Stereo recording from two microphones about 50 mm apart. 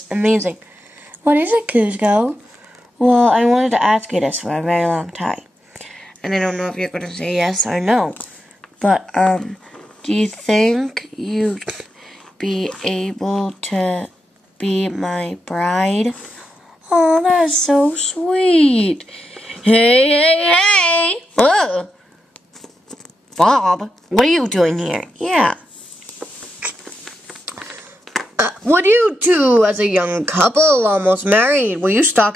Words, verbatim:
amazing. What is it, Kuzco? Well, I wanted to ask you this for a very long time. And I don't know if you're going to say yes or no. But, um, do you think you'd be able to be my bride? Oh, that's so sweet. Hey, hey, hey! Whoa! Bob, what are you doing here? Yeah. Uh, would you two, as a young couple, almost married, were you stalking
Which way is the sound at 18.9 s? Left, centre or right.
Centre.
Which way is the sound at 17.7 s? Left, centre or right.
Centre.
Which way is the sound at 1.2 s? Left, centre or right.
Right.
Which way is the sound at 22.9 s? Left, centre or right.
Centre.